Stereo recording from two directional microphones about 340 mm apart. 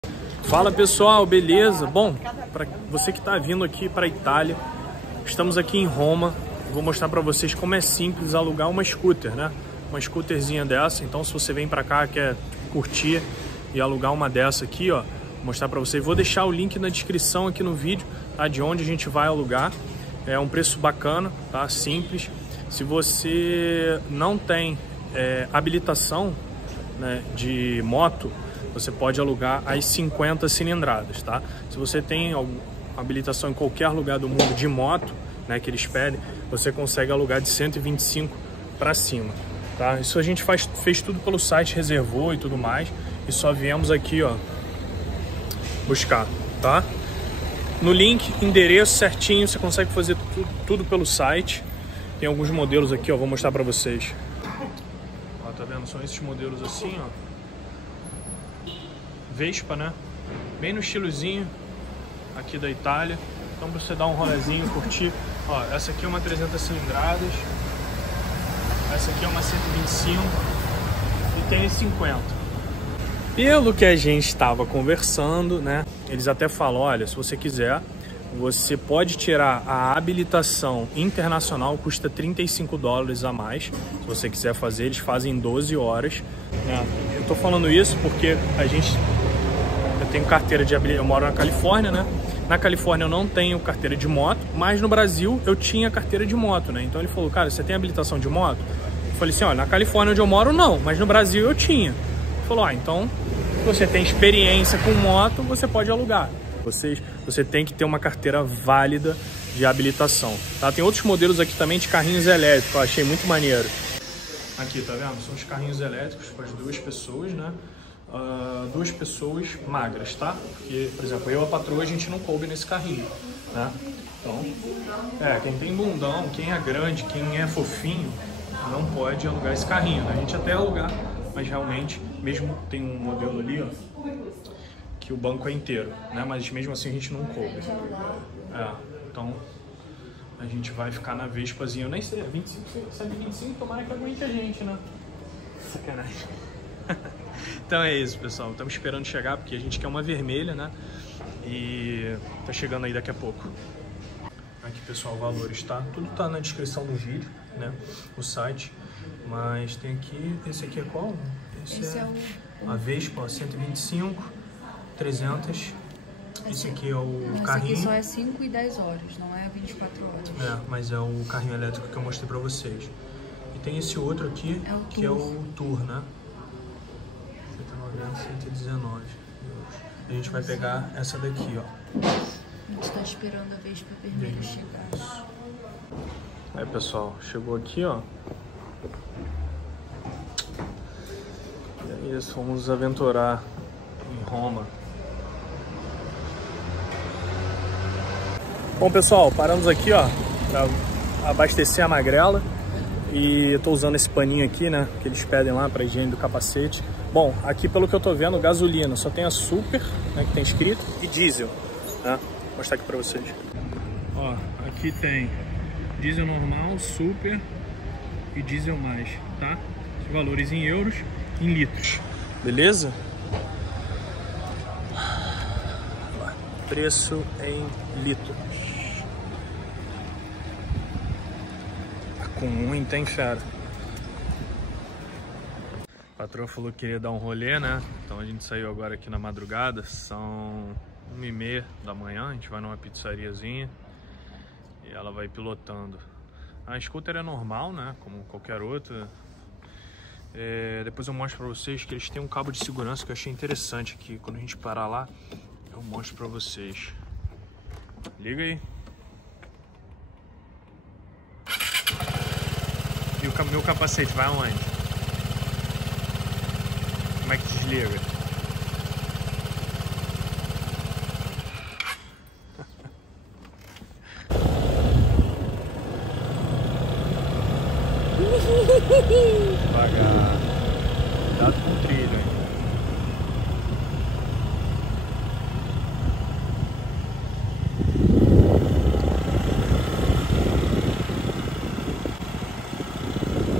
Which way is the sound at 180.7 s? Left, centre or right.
Centre.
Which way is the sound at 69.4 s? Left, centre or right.
Centre.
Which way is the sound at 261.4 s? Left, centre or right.
Centre.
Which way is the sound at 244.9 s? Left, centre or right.
Centre.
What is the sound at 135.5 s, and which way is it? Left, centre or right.
Speech, centre.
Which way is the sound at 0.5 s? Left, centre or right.
Centre.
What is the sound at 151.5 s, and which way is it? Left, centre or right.
Speech, centre.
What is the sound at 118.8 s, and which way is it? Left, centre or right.
Speech, centre.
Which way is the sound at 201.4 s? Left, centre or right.
Centre.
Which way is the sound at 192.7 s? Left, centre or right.
Centre.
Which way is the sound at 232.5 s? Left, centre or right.
Centre.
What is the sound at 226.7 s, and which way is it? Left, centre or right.
Speech, centre.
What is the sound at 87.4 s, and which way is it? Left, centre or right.
Speech, centre.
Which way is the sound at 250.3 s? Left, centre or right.
Centre.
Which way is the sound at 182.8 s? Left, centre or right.
Left.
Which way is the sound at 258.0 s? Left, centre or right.
Centre.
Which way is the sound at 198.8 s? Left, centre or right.
Centre.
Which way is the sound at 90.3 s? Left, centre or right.
Centre.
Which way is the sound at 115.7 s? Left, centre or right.
Centre.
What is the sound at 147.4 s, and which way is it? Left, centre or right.
Speech, centre.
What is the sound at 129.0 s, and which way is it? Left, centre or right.
Speech, centre.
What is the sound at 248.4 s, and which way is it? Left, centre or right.
A man's voice, centre.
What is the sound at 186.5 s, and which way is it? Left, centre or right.
Speech, centre.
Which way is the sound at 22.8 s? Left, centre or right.
Centre.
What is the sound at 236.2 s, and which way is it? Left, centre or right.
Speech, centre.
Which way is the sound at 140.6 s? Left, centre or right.
Centre.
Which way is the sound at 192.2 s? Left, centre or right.
Centre.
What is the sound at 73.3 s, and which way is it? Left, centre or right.
Speech, centre.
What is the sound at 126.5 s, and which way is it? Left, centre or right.
Speech, centre.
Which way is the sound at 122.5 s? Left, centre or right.
Centre.